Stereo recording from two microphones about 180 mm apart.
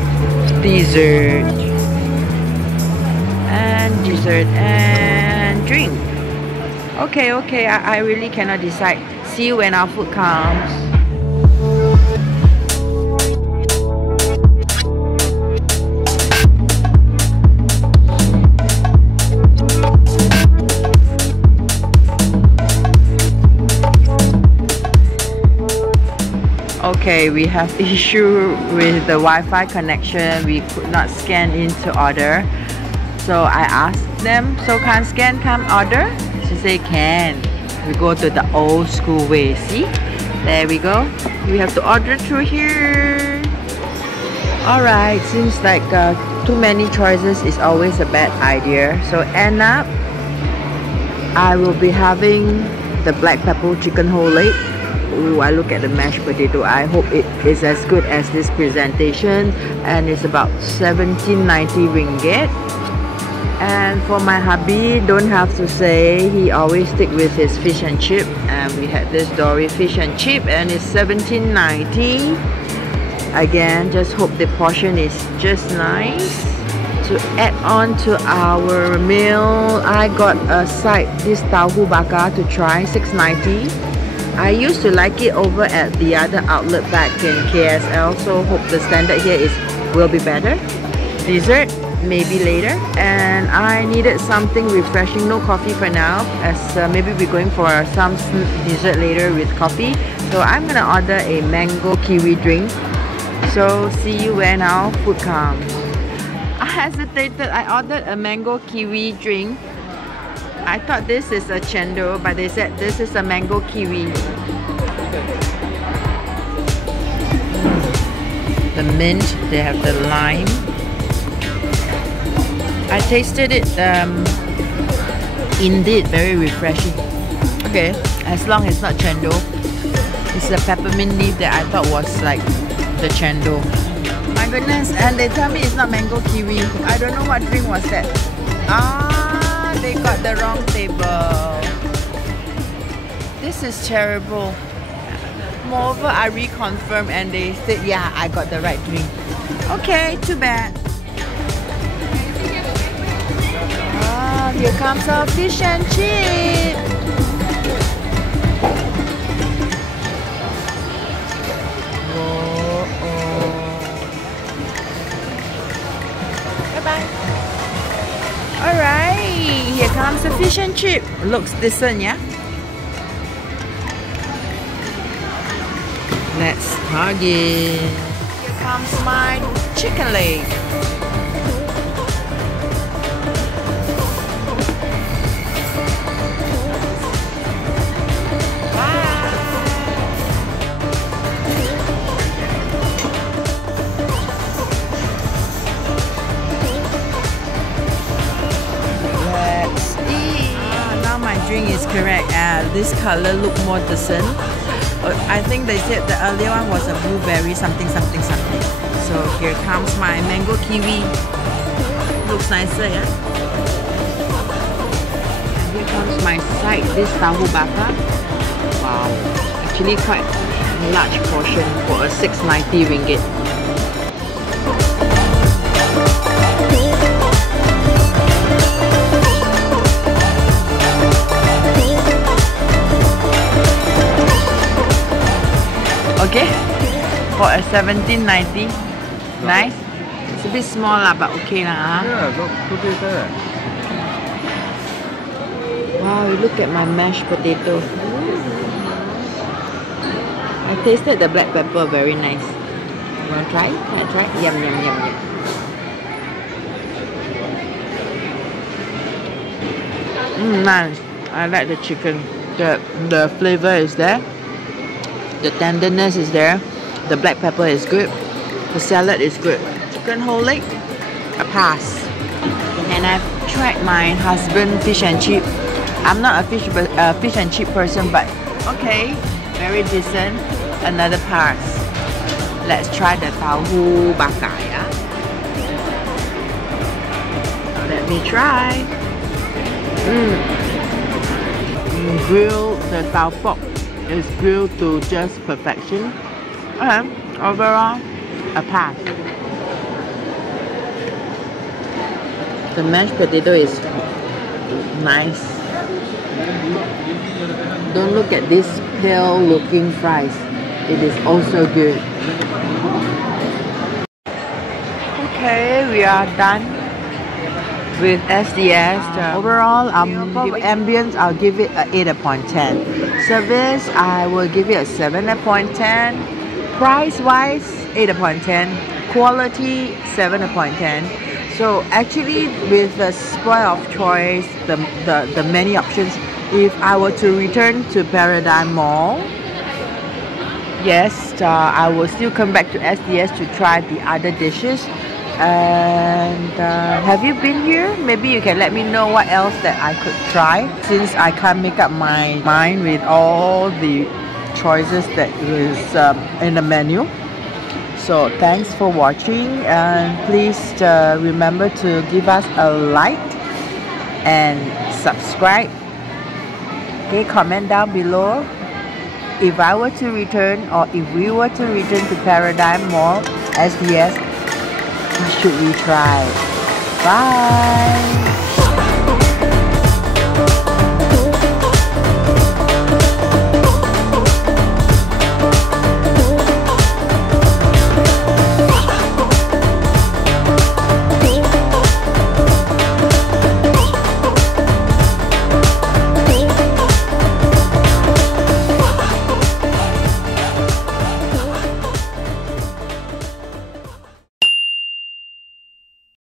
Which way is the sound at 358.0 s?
30° left (ahead or behind).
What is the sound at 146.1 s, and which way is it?
Speech, centre (ahead or behind).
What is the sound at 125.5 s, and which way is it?
Speech, 5° left (ahead or behind).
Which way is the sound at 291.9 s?
Centre (ahead or behind).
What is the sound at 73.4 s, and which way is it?
Speech, 15° left (ahead or behind).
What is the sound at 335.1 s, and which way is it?
Speech, 10° left (ahead or behind).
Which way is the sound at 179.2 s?
Centre (ahead or behind).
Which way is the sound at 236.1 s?
Centre (ahead or behind).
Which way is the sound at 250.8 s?
30° right (ahead or behind).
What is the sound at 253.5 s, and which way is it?
Speech, 30° right (ahead or behind).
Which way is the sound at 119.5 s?
Centre (ahead or behind).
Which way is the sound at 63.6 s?
15° left (ahead or behind).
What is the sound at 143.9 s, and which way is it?
Speech, 5° right (ahead or behind).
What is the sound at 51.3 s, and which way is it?
Speech, 10° left (ahead or behind).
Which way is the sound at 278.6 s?
5° left (ahead or behind).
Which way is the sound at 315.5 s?
5° right (ahead or behind).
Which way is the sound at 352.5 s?
10° left (ahead or behind).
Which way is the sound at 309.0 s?
20° right (ahead or behind).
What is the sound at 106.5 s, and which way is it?
Speech, centre (ahead or behind).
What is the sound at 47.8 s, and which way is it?
Speech, 20° left (ahead or behind).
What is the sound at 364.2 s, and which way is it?
Speech, 15° left (ahead or behind).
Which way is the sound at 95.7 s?
Centre (ahead or behind).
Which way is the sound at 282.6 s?
Centre (ahead or behind).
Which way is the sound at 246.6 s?
30° right (ahead or behind).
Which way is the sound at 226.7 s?
Centre (ahead or behind).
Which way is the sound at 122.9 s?
Centre (ahead or behind).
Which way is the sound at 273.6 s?
5° left (ahead or behind).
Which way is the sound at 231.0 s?
Centre (ahead or behind).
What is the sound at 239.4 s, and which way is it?
A woman's voice, 5° left (ahead or behind).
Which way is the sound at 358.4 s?
20° left (ahead or behind).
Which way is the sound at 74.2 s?
Centre (ahead or behind).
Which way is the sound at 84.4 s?
Centre (ahead or behind).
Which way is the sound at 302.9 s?
25° right (ahead or behind).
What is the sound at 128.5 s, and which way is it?
Speech, centre (ahead or behind).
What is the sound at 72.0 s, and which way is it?
Speech, 15° left (ahead or behind).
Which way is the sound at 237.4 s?
Centre (ahead or behind).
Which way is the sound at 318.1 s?
10° left (ahead or behind).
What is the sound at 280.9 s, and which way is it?
Speech, 5° left (ahead or behind).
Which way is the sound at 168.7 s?
5° left (ahead or behind).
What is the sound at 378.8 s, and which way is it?
Music, centre (ahead or behind).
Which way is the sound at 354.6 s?
20° left (ahead or behind).